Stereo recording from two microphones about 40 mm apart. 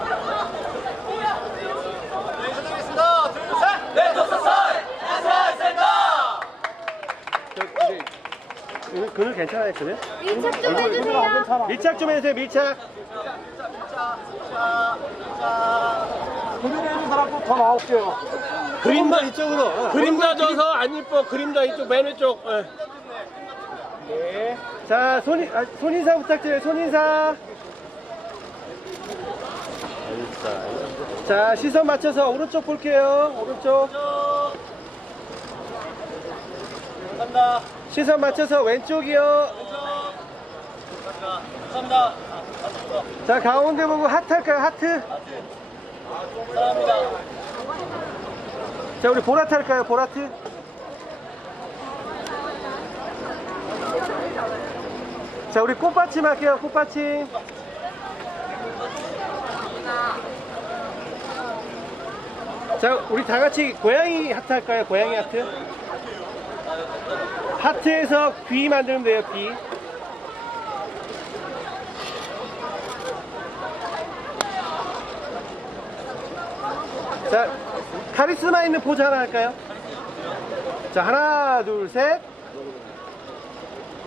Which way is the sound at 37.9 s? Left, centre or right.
Right.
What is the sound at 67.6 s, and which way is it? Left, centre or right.
A man's voice, right.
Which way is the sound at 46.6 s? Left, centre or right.
Centre.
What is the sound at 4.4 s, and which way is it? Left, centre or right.
Battle cry, centre.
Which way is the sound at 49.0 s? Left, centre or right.
Right.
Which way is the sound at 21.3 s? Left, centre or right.
Centre.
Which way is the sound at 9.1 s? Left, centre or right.
Right.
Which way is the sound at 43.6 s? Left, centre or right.
Right.